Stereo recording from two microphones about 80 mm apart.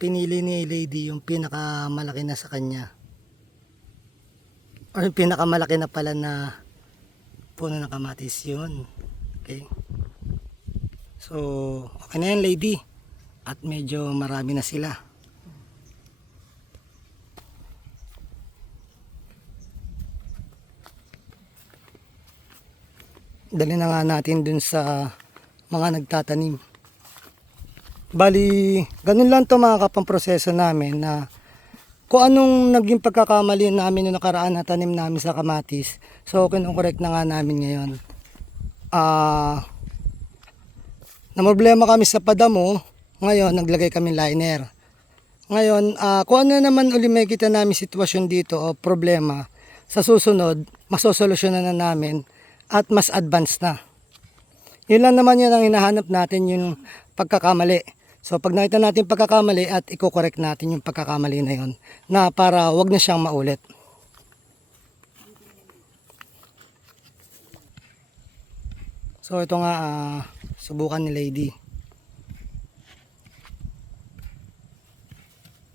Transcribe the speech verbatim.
pinili ni Lady yung pinakamalaki na sa kanya. Or yung pinakamalaki na pala na puno ng kamatis yun. Okay. So, okay na yan, Lady. At medyo marami na sila. Dali na nga natin dun sa mga nagtatanim. Bali, ganun lang to mga kapamproseso namin na kung anong naging pagkakamali namin noong nakaraan na tanim namin sa kamatis. So, kinong-correct na nga namin ngayon. Ah, uh, namroblema kami sa padamo. Ngayon, naglagay kami liner. Ngayon, uh, kung ano naman uli may kita namin sitwasyon dito o problema, sa susunod, masosolusyonan na namin at mas advanced na. Yun lang naman yun ang hinahanap natin, yung pagkakamali. So pag nakita natin pagkakamali at i-correct natin yung pagkakamali na yun, na para wag na siyang maulit. So ito nga, uh, subukan ni Lady.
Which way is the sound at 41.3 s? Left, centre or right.
Centre.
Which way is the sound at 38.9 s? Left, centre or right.
Right.